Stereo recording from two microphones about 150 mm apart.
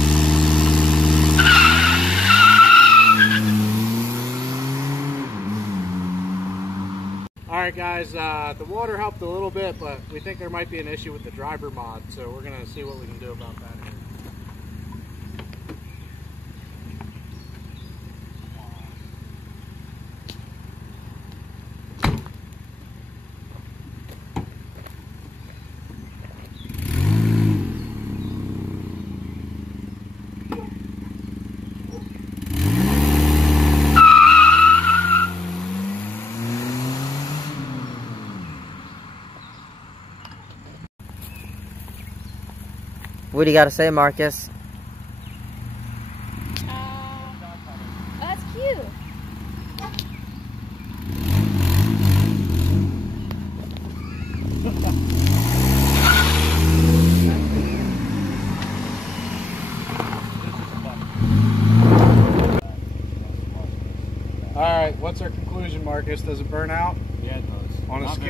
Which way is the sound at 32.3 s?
Centre (ahead or behind).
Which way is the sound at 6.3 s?
20° right (ahead or behind).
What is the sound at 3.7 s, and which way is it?
Vehicle, 20° right (ahead or behind).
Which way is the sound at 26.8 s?
10° left (ahead or behind).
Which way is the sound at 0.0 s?
Centre (ahead or behind).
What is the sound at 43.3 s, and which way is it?
Speech, 15° right (ahead or behind).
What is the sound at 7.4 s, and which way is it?
Speech, 10° right (ahead or behind).